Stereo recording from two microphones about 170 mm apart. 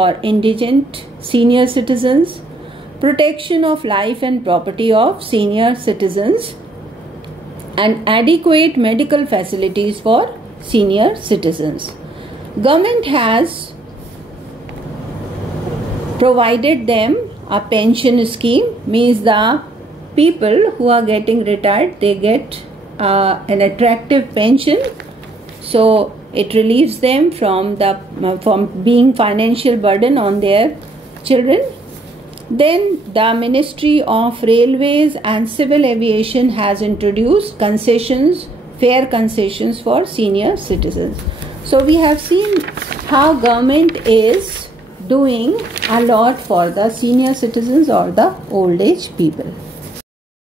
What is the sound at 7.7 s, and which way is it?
A woman's voice, 30° right (ahead or behind).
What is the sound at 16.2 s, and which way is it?
A woman's voice, 30° right (ahead or behind).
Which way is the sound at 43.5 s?
25° right (ahead or behind).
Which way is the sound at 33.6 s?
30° right (ahead or behind).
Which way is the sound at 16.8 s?
30° right (ahead or behind).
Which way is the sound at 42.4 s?
90° right.